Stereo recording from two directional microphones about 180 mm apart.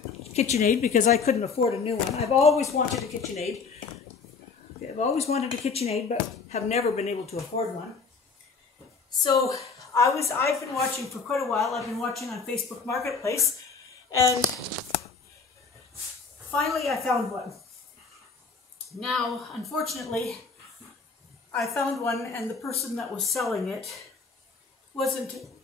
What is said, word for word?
KitchenAid because I couldn't afford a new one. I've always wanted a KitchenAid. I've always wanted a KitchenAid, but have never been able to afford one. So I was, I've been watching for quite a while. I've been watching on Facebook Marketplace, and finally I found one. Now, unfortunately, I found one, and the person that was selling it wasn't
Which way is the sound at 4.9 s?
35° left (ahead or behind).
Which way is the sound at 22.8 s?
Centre (ahead or behind).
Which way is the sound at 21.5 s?
Centre (ahead or behind).